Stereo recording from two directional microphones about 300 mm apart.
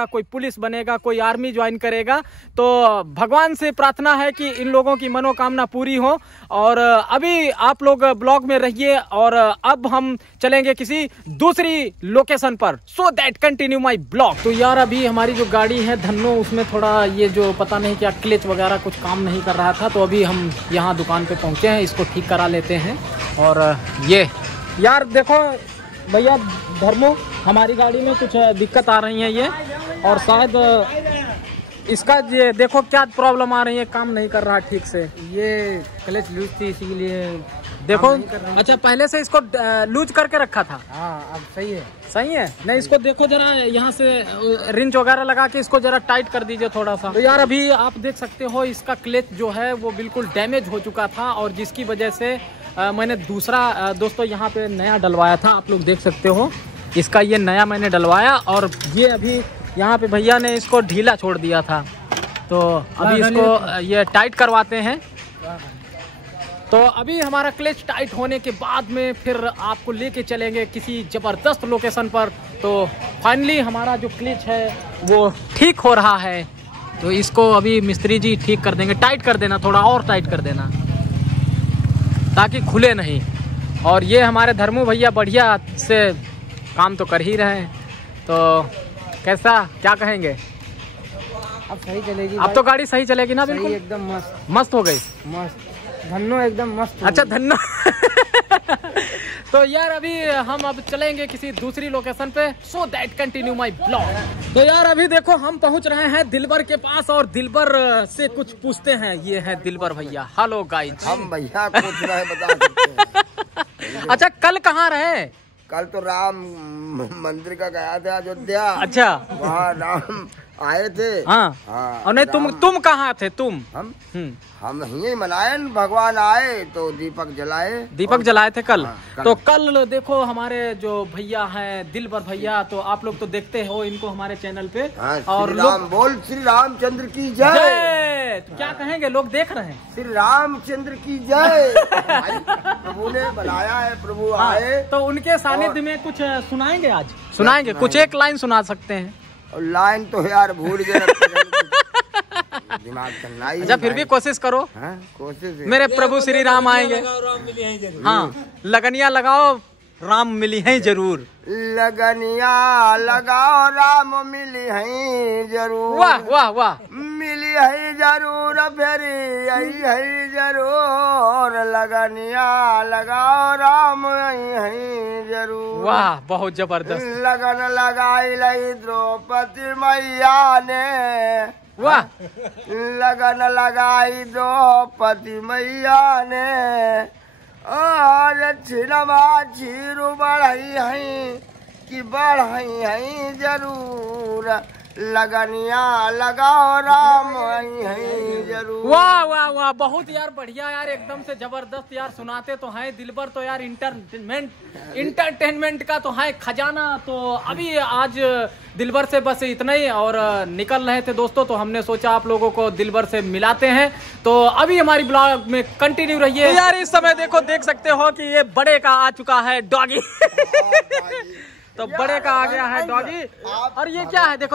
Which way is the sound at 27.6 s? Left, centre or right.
Centre.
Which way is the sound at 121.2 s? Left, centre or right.
Centre.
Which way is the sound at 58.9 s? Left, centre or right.
Centre.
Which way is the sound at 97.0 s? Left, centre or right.
Centre.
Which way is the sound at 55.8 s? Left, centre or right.
Centre.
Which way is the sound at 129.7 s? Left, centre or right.
Centre.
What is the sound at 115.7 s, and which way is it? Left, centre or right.
A man's voice, centre.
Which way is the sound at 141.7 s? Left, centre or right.
Centre.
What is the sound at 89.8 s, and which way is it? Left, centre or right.
Speech, centre.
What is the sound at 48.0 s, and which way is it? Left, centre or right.
Speech, centre.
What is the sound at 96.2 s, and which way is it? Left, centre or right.
Speech, centre.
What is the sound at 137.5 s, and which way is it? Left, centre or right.
Speech, centre.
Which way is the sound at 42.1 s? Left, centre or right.
Centre.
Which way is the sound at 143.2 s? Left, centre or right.
Centre.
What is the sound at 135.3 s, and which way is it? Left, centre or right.
Speech, centre.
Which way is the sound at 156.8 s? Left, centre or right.
Centre.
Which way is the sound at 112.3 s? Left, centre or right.
Centre.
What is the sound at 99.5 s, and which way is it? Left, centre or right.
Speech, right.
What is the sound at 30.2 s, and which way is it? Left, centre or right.
Speech, centre.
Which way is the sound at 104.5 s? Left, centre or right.
Centre.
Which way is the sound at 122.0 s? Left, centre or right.
Centre.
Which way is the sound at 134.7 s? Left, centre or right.
Centre.